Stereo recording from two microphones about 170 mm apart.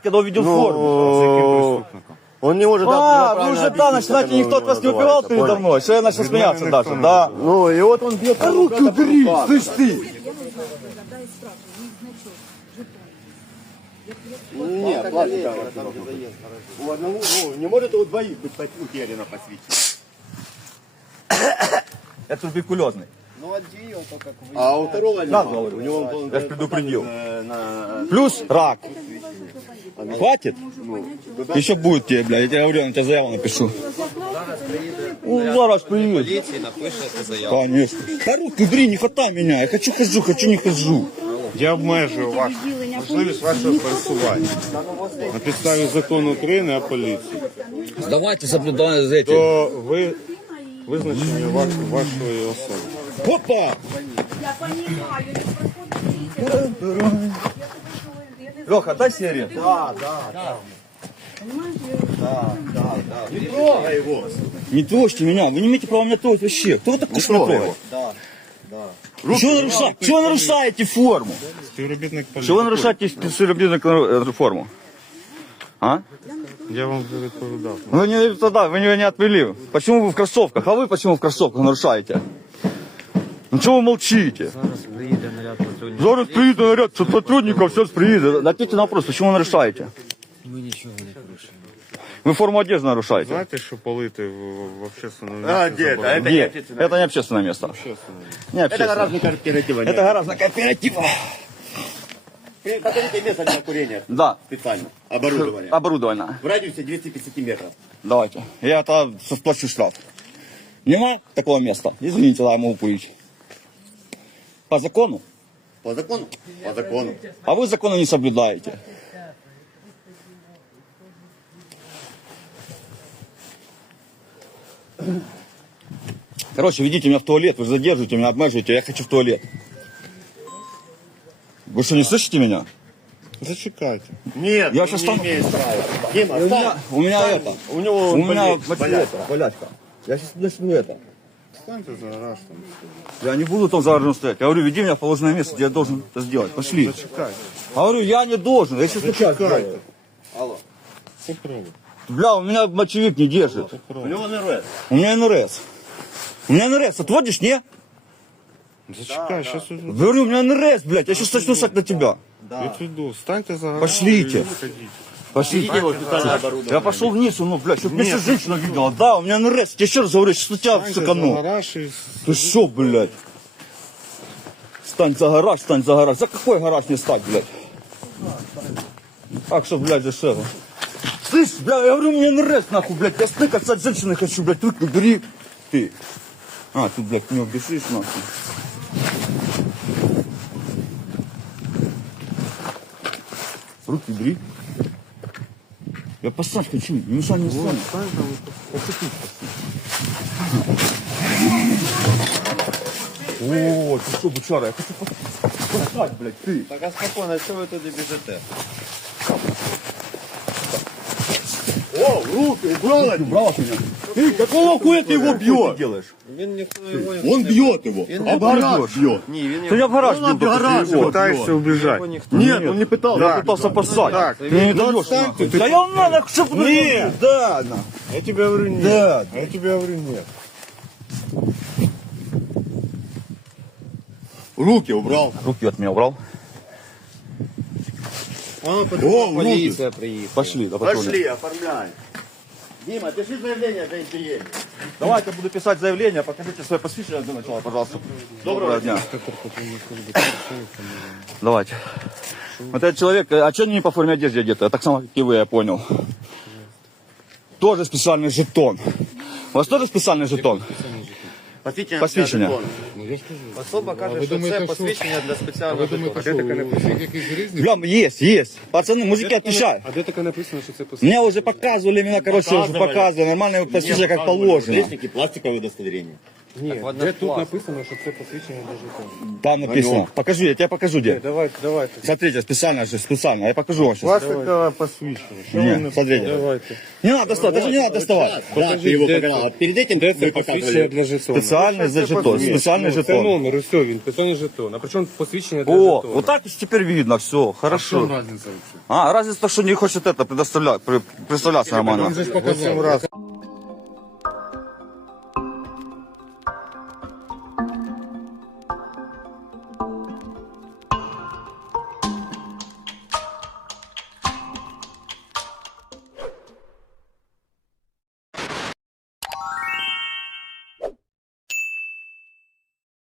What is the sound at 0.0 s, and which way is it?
A man's voice, centre (ahead or behind).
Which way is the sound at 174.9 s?
Centre (ahead or behind).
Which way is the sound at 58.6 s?
Centre (ahead or behind).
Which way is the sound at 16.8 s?
Centre (ahead or behind).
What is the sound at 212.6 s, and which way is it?
Speech, centre (ahead or behind).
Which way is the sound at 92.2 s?
Centre (ahead or behind).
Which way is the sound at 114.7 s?
Centre (ahead or behind).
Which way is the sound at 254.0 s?
Centre (ahead or behind).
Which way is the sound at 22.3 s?
Centre (ahead or behind).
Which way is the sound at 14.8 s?
Centre (ahead or behind).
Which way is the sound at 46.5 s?
Centre (ahead or behind).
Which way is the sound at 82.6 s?
Centre (ahead or behind).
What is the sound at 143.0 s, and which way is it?
Speech, centre (ahead or behind).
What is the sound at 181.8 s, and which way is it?
A man's voice, centre (ahead or behind).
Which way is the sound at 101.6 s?
Centre (ahead or behind).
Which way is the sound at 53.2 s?
Centre (ahead or behind).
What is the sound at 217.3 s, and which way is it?
Speech, centre (ahead or behind).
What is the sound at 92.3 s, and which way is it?
Speech, centre (ahead or behind).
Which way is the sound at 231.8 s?
Centre (ahead or behind).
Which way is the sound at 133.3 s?
Centre (ahead or behind).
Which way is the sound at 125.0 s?
Centre (ahead or behind).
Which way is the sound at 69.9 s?
Centre (ahead or behind).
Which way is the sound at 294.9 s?
Centre (ahead or behind).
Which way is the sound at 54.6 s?
Centre (ahead or behind).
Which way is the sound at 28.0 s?
Centre (ahead or behind).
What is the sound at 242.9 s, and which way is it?
Speech, centre (ahead or behind).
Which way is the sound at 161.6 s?
Centre (ahead or behind).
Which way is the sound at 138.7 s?
Centre (ahead or behind).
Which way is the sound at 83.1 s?
Centre (ahead or behind).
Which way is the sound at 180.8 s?
Centre (ahead or behind).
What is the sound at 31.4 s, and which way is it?
Speech, centre (ahead or behind).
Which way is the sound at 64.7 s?
Centre (ahead or behind).